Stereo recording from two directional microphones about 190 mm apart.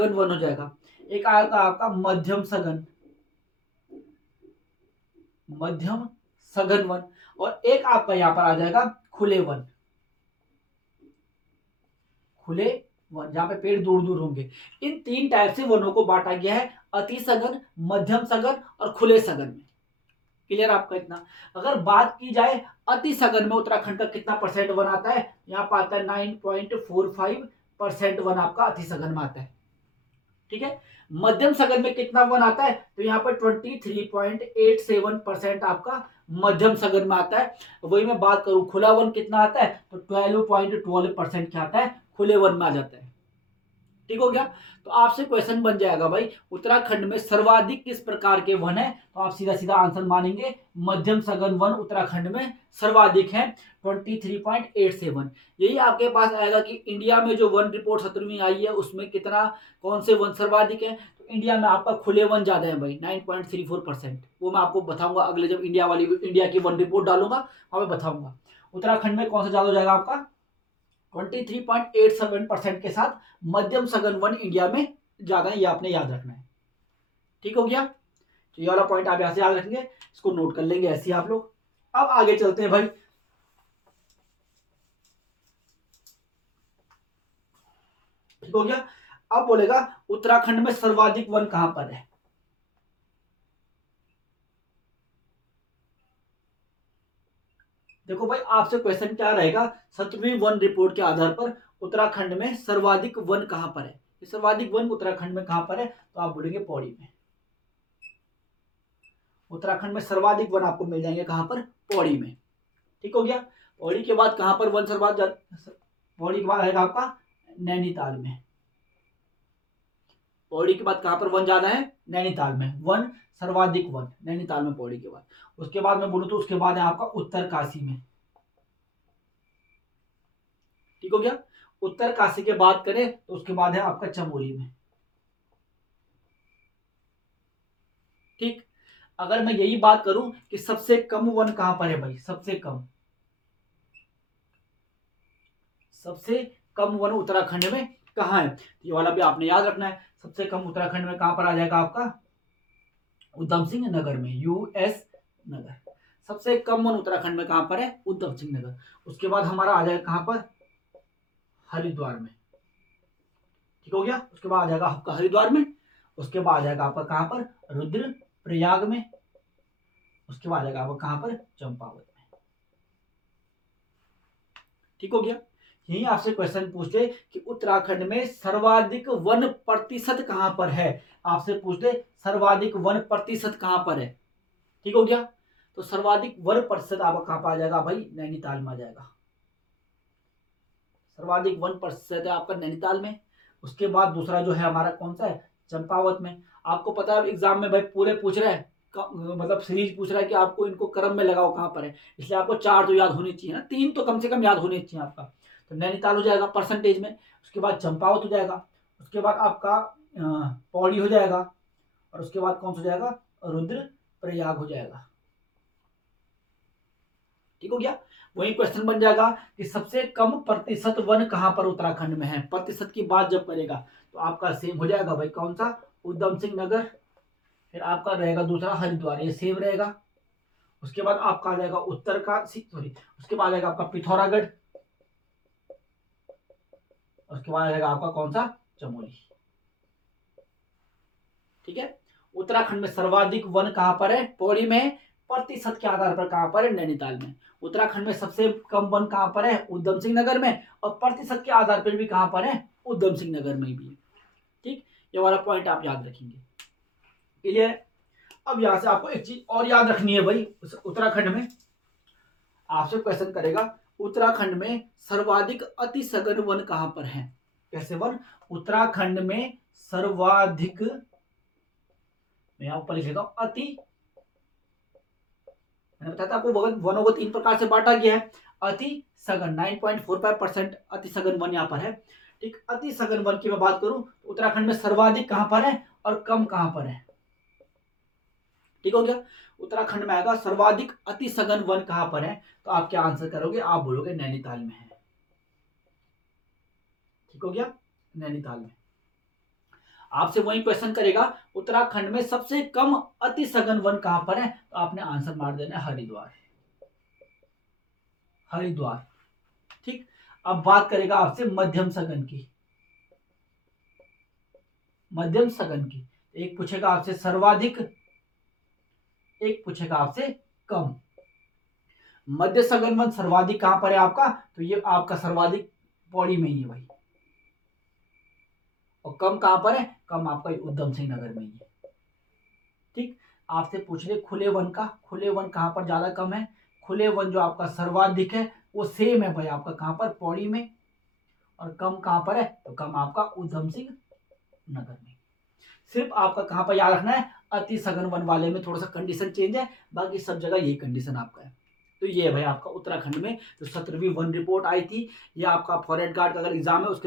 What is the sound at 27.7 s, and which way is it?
Speech, 20° left (ahead or behind).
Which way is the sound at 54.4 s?
25° left (ahead or behind).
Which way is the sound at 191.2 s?
20° left (ahead or behind).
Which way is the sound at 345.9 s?
15° left (ahead or behind).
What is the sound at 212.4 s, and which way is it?
Speech, 20° left (ahead or behind).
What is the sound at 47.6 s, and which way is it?
Speech, 30° left (ahead or behind).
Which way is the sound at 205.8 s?
20° left (ahead or behind).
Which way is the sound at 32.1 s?
20° left (ahead or behind).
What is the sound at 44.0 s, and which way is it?
Speech, 30° left (ahead or behind).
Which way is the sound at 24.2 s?
20° left (ahead or behind).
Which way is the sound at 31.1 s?
35° left (ahead or behind).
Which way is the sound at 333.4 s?
10° left (ahead or behind).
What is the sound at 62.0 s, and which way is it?
Speech, 25° left (ahead or behind).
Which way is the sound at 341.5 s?
15° left (ahead or behind).